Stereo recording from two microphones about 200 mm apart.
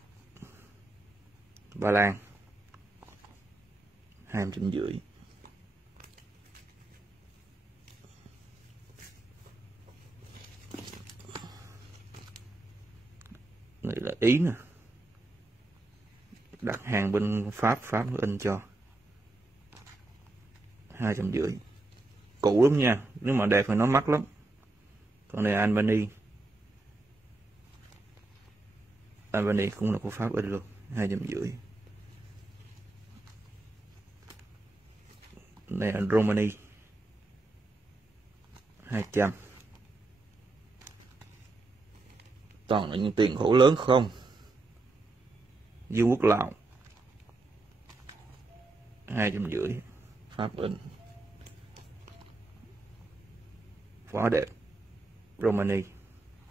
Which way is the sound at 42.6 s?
25° right (ahead or behind).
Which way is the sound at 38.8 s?
10° right (ahead or behind).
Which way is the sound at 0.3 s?
10° right (ahead or behind).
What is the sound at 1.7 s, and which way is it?
Speech, 10° right (ahead or behind).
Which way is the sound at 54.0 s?
10° right (ahead or behind).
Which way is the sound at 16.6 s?
15° right (ahead or behind).